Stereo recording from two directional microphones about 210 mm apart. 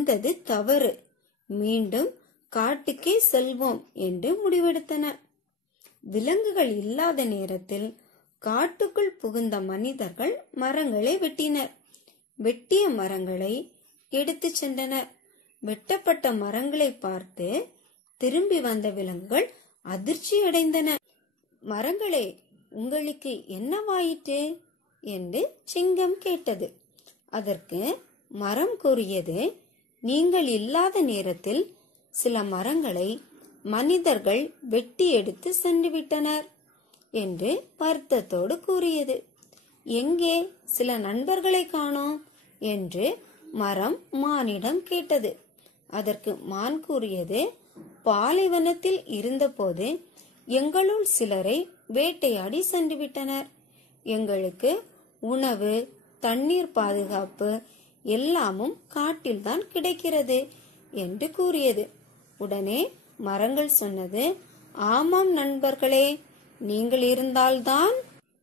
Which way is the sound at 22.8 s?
30° left (ahead or behind).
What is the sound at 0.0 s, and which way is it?
Speech, 40° left (ahead or behind).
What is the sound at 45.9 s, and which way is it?
A woman's voice, 30° left (ahead or behind).